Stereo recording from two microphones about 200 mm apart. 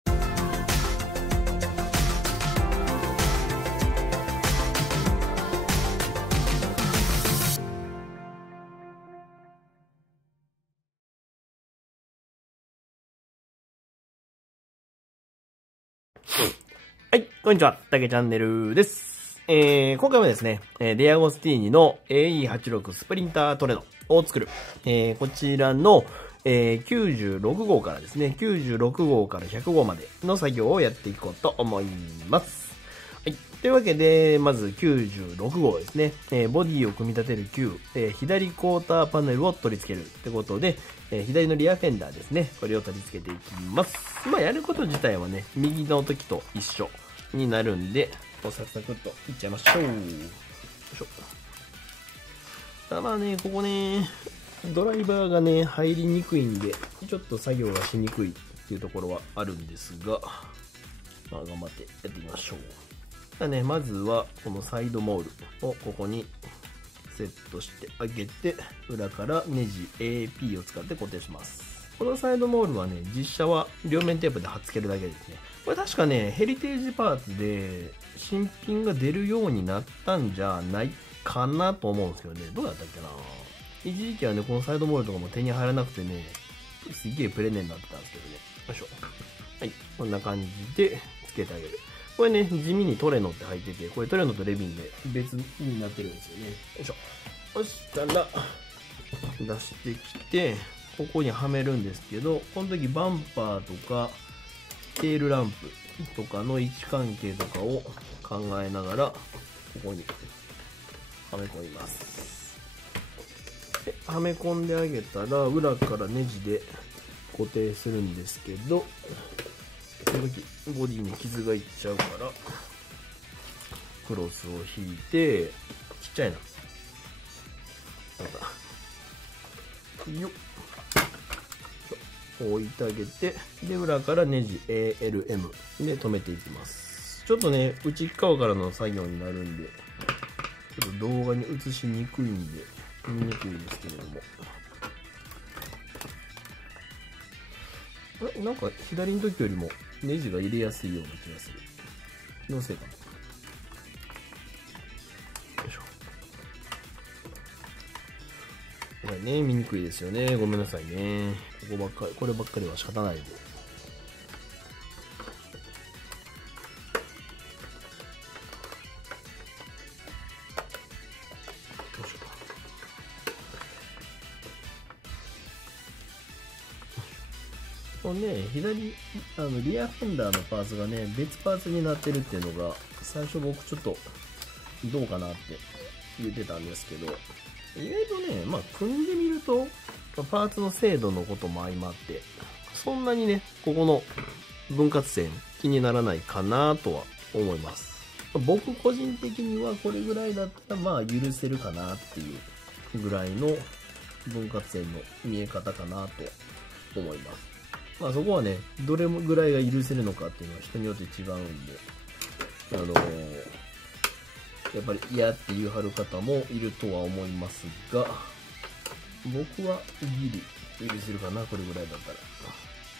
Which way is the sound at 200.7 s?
20° right (ahead or behind).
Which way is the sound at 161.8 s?
25° right (ahead or behind).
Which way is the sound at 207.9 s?
20° right (ahead or behind).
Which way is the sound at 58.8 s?
15° left (ahead or behind).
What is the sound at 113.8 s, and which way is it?
Speech, 15° right (ahead or behind).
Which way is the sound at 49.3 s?
30° right (ahead or behind).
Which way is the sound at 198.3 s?
20° right (ahead or behind).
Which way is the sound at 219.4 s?
Centre (ahead or behind).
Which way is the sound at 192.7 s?
5° right (ahead or behind).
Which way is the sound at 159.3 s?
20° right (ahead or behind).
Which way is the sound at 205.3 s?
15° right (ahead or behind).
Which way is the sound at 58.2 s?
35° left (ahead or behind).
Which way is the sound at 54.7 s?
40° left (ahead or behind).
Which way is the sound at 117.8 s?
35° left (ahead or behind).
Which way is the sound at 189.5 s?
10° right (ahead or behind).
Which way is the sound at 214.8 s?
25° right (ahead or behind).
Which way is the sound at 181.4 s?
10° right (ahead or behind).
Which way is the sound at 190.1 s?
Centre (ahead or behind).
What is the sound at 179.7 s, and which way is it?
Speech, 20° right (ahead or behind).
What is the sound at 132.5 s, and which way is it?
Speech, 15° right (ahead or behind).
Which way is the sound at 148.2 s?
15° right (ahead or behind).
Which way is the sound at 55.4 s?
15° left (ahead or behind).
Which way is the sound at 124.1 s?
10° right (ahead or behind).